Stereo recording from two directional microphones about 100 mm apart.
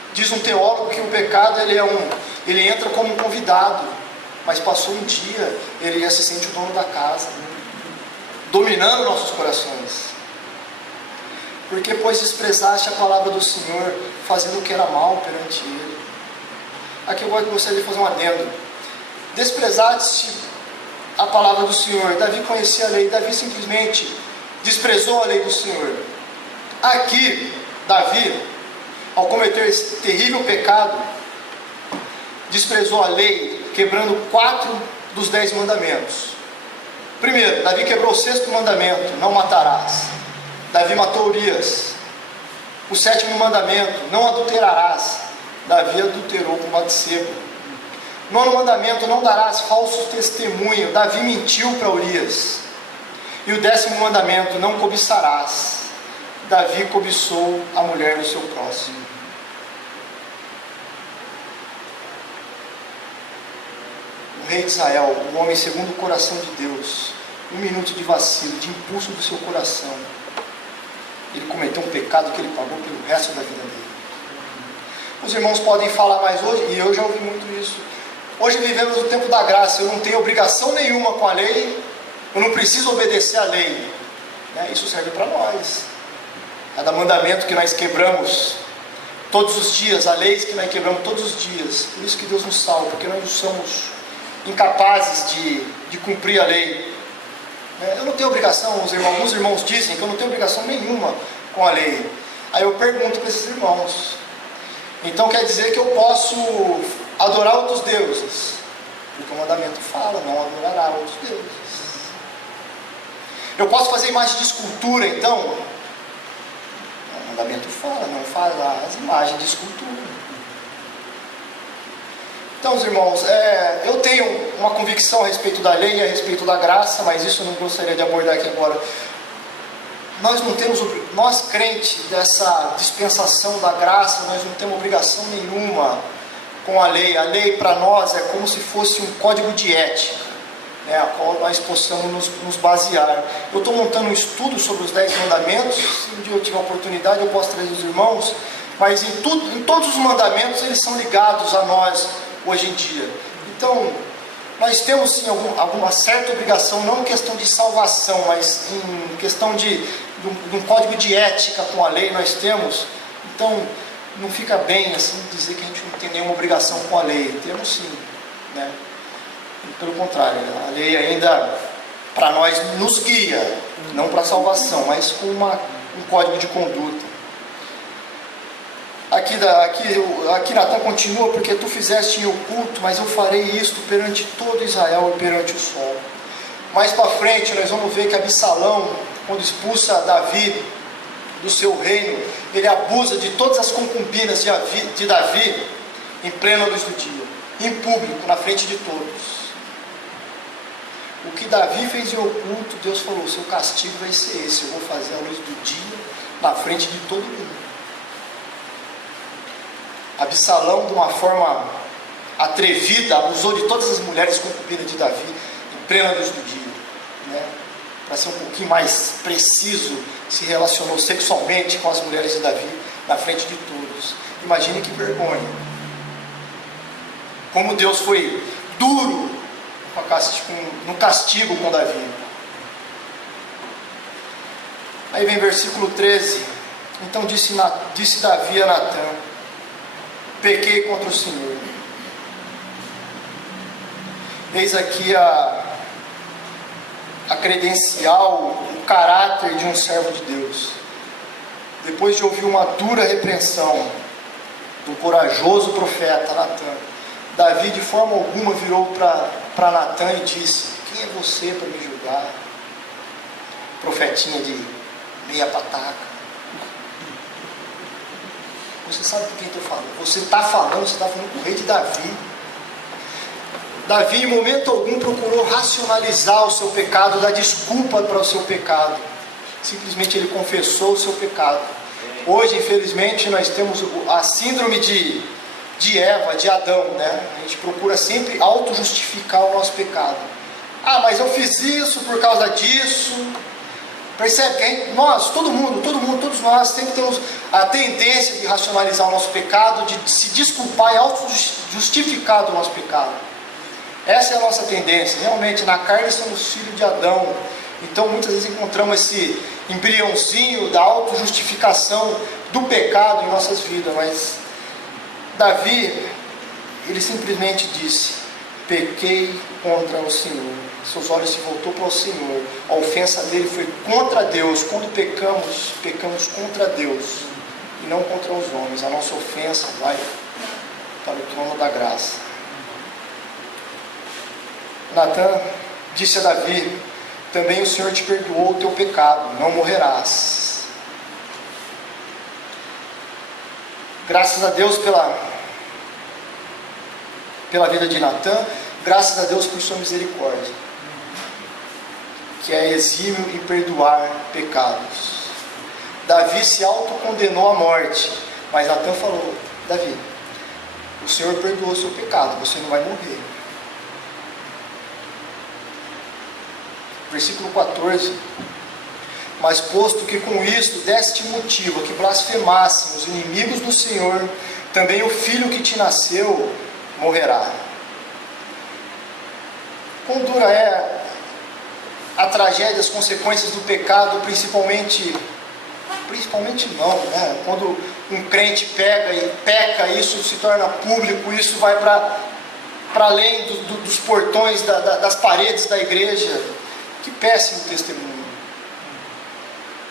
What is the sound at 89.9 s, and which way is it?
A man's voice, 15° left (ahead or behind).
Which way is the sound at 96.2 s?
15° left (ahead or behind).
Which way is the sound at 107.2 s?
15° left (ahead or behind).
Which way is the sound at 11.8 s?
15° left (ahead or behind).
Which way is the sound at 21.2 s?
15° left (ahead or behind).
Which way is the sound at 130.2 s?
15° left (ahead or behind).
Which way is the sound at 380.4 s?
15° left (ahead or behind).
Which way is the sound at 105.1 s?
15° left (ahead or behind).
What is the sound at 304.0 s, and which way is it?
A woman's voice, 15° left (ahead or behind).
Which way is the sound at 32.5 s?
15° left (ahead or behind).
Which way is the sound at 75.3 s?
15° left (ahead or behind).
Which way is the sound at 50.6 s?
15° left (ahead or behind).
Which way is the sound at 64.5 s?
15° left (ahead or behind).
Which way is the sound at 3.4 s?
15° left (ahead or behind).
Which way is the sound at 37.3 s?
15° left (ahead or behind).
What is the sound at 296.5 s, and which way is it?
A woman's voice, 15° left (ahead or behind).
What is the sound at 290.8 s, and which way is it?
A woman's voice, 15° left (ahead or behind).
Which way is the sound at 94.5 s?
15° left (ahead or behind).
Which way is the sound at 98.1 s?
15° left (ahead or behind).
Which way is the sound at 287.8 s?
15° left (ahead or behind).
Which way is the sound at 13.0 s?
25° left (ahead or behind).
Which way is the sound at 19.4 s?
15° left (ahead or behind).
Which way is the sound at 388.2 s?
15° left (ahead or behind).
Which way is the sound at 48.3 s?
15° left (ahead or behind).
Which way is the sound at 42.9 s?
15° left (ahead or behind).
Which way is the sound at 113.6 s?
15° left (ahead or behind).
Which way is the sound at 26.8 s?
15° left (ahead or behind).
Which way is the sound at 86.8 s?
15° left (ahead or behind).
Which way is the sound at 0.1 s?
15° left (ahead or behind).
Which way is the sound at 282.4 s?
15° left (ahead or behind).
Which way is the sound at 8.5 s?
15° left (ahead or behind).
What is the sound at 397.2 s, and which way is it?
Speech, 15° left (ahead or behind).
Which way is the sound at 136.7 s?
15° left (ahead or behind).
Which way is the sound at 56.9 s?
20° left (ahead or behind).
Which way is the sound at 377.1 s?
15° left (ahead or behind).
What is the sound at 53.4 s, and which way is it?
A man's voice, 15° left (ahead or behind).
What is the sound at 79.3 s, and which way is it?
A man's voice, 15° left (ahead or behind).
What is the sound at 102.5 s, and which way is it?
A man's voice, 15° left (ahead or behind).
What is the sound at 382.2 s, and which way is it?
Speech, 15° left (ahead or behind).